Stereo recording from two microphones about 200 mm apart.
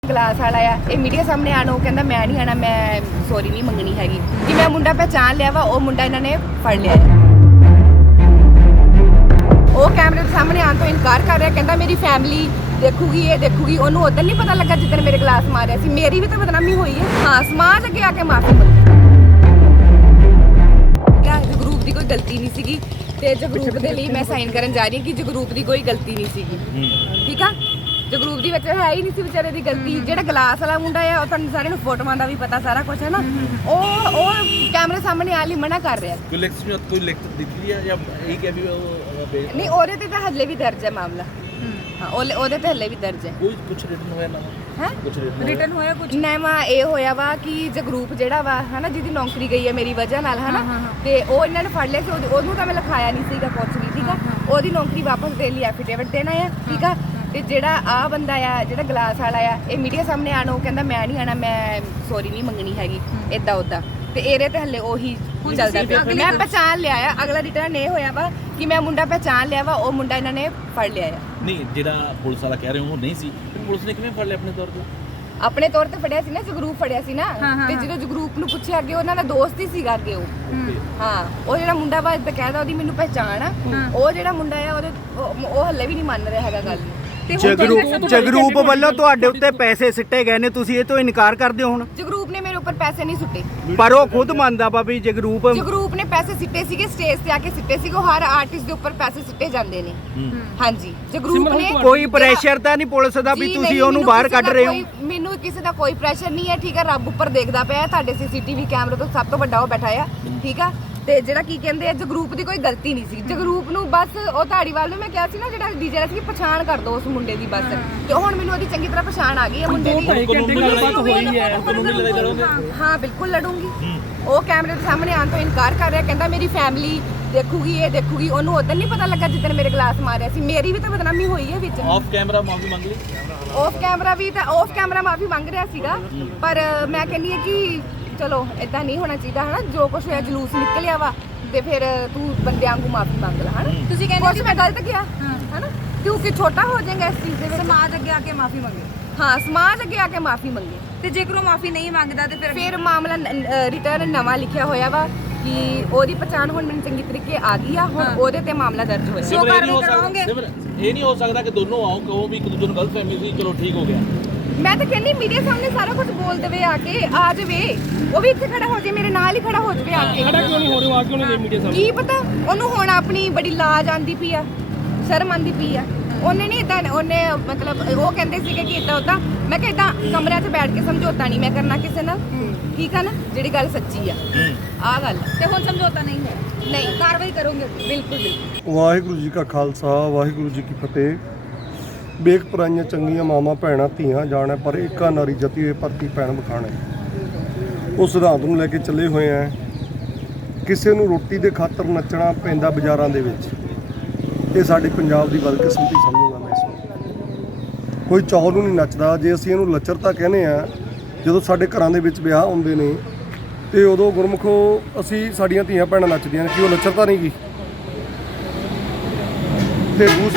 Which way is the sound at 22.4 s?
Centre (ahead or behind).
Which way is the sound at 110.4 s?
5° left (ahead or behind).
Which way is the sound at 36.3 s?
50° left (ahead or behind).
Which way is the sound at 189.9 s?
5° right (ahead or behind).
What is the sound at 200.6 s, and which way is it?
Speech, centre (ahead or behind).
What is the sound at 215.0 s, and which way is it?
Speech, 10° right (ahead or behind).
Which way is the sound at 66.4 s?
Centre (ahead or behind).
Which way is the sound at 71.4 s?
40° left (ahead or behind).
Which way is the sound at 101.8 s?
5° right (ahead or behind).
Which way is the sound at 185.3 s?
40° left (ahead or behind).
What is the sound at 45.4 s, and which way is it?
Speech, 55° left (ahead or behind).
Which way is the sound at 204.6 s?
Centre (ahead or behind).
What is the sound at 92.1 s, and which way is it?
Speech, 5° right (ahead or behind).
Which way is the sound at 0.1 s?
5° left (ahead or behind).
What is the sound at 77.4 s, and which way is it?
A woman's voice, 50° left (ahead or behind).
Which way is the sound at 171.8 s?
5° left (ahead or behind).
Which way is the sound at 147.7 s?
40° left (ahead or behind).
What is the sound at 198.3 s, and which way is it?
Speech, 5° left (ahead or behind).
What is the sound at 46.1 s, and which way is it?
Speech, centre (ahead or behind).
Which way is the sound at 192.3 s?
Centre (ahead or behind).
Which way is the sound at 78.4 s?
Centre (ahead or behind).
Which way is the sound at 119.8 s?
40° right (ahead or behind).